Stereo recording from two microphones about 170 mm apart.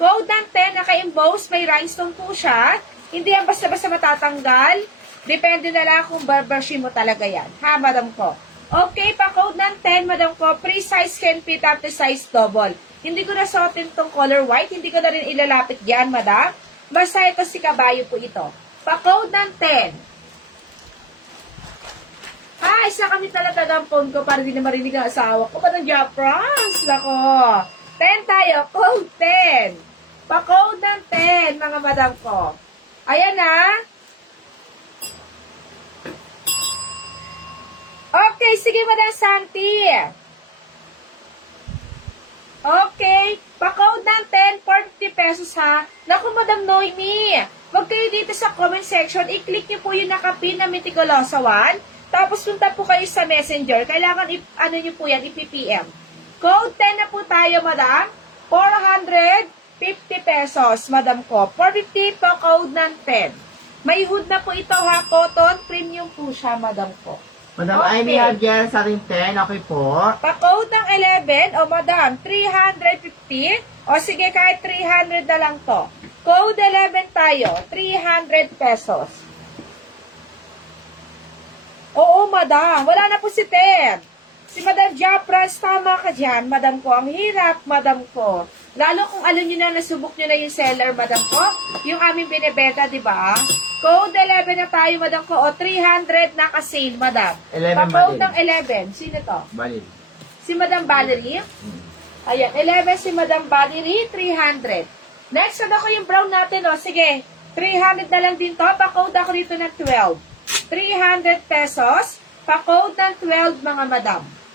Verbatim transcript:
Gold Dante, naka-emboss, may rhinestone po siya. Hindi yan basta-basta matatanggal. Depende na lang kung barbushin mo talaga yan. Ha, madam ko? Okay, pa-code ng ten, madam ko, pre-size can fit up to size double. Hindi ko na suotin tong color white. Hindi ko na rin ilalapit yan, madam. Basta ito si kabayo po ito. Pa-code ng ten. Ah, isa kami talaga ng phone ko para di na marinig ang asawa ko. Pa ng Japras? Lako. ten tayo. Code ten. Pa-code ng ten, mga madam ko. Ayan na. Okay, sige, madam Santi. Okay. Pa-code ng ten, forty pesos ha. Naku, madam Noemi. Huwag kayo dito sa comment section. I-click nyo po yung nakapin na Meticulosa one. Tapos punta po kayo sa messenger. Kailangan, ano nyo po yan, i-P M. Code ten na po tayo, madam. four hundred fifty pesos, madam ko. four fifty po, code ng ten. May hood na po ito, ha. Cotton, premium po siya, madam ko. Madam, okay. Amy Javier sa ring ten, okay po. Pa-code ng eleven, o madam, three hundred fifty. O sige, kahit three hundred na lang to. Code eleven tayo, three hundred pesos. Oo, madam. Wala na po si Ted. Si Madam Japras, tama ka dyan, madam ko. Ang hirap, madam ko. Lalo kung alam nyo na, nasubok nyo na yung seller, madam ko. Yung aming binibenta, di ba? Code eleven na tayo, madam ko. O, three hundred naka-sale, madam. Pa-code ng eleven. Sino to? Valerie. Si Madam Valerie? Hmm. Ayan, eleven si Madam Valerie, three hundred. Next, ano ko yung brown natin, o. Sige, three hundred na lang din to. Pa-code ako dito ng twelve. three hundred pesos. Pa-code ng twelve, mga madam.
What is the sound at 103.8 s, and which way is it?
A woman's voice, 15° left (ahead or behind).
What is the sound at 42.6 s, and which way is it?
Speech, 15° left (ahead or behind).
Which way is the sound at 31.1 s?
20° left (ahead or behind).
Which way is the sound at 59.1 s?
15° left (ahead or behind).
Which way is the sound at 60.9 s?
15° left (ahead or behind).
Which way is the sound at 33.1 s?
15° left (ahead or behind).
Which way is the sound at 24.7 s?
15° left (ahead or behind).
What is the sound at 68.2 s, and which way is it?
Speech, 10° left (ahead or behind).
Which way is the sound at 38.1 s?
15° left (ahead or behind).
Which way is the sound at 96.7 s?
15° left (ahead or behind).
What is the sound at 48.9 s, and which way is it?
Speech, 15° left (ahead or behind).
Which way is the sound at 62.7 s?
15° left (ahead or behind).